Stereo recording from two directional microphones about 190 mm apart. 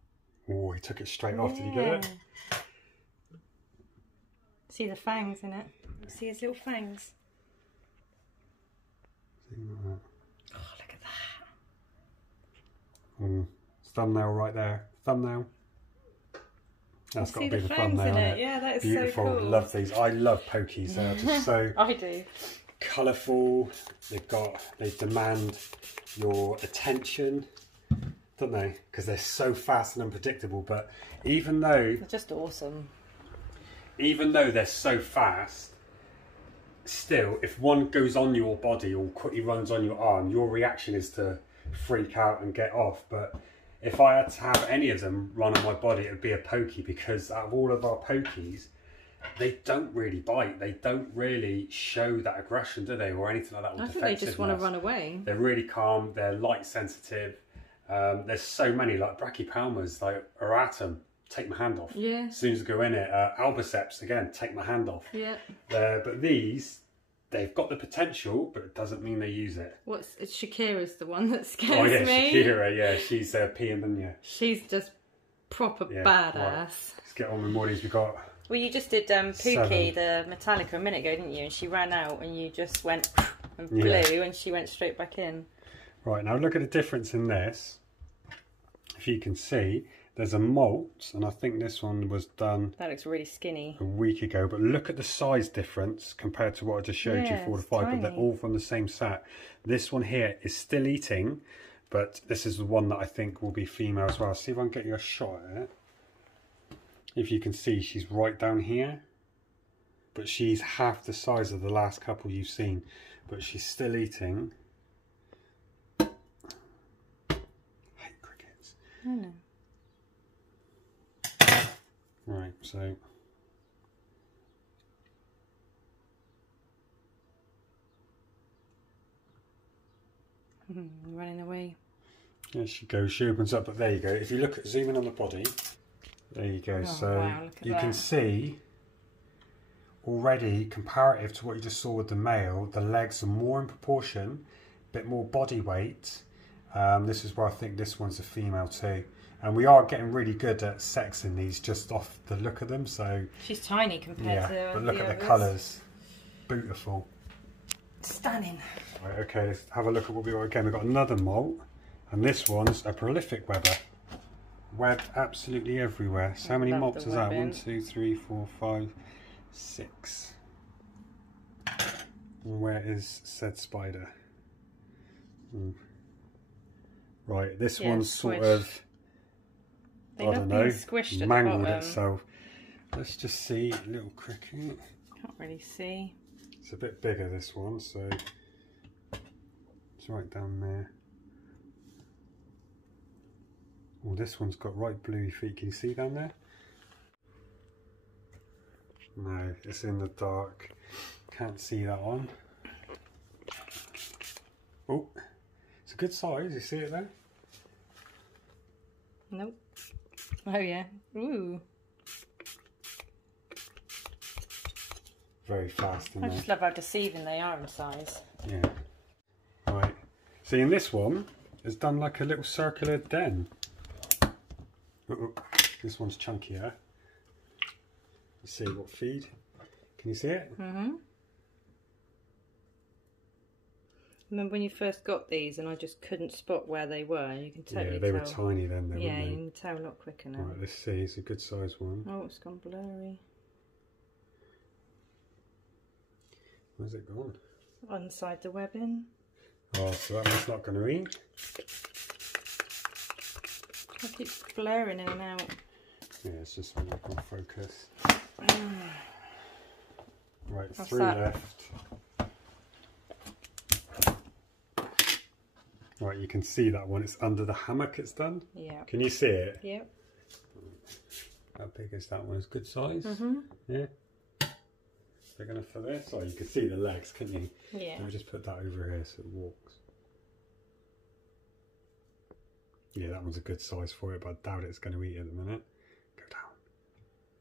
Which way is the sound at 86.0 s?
Centre (ahead or behind).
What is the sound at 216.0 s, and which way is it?
Speech, 5° right (ahead or behind).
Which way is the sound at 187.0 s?
20° right (ahead or behind).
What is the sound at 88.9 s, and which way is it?
Speech, 5° right (ahead or behind).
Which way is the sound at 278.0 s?
25° right (ahead or behind).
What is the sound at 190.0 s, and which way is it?
Speech, 10° right (ahead or behind).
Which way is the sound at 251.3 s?
10° left (ahead or behind).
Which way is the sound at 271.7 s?
20° left (ahead or behind).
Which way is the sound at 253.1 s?
10° left (ahead or behind).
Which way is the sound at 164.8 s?
10° right (ahead or behind).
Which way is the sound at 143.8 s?
5° left (ahead or behind).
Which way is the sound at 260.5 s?
15° right (ahead or behind).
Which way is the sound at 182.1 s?
10° right (ahead or behind).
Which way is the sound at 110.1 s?
Centre (ahead or behind).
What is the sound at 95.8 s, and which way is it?
Speech, 5° right (ahead or behind).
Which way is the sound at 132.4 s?
Centre (ahead or behind).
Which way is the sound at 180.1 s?
10° right (ahead or behind).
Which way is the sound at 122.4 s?
Centre (ahead or behind).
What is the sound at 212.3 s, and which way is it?
Spray, 10° left (ahead or behind).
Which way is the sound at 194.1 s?
10° right (ahead or behind).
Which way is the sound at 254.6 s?
10° right (ahead or behind).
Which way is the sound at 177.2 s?
20° right (ahead or behind).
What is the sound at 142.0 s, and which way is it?
Speech, 5° left (ahead or behind).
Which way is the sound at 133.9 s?
20° right (ahead or behind).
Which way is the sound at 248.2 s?
10° right (ahead or behind).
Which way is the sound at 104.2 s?
15° right (ahead or behind).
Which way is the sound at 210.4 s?
10° right (ahead or behind).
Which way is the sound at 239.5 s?
10° right (ahead or behind).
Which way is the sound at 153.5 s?
40° left (ahead or behind).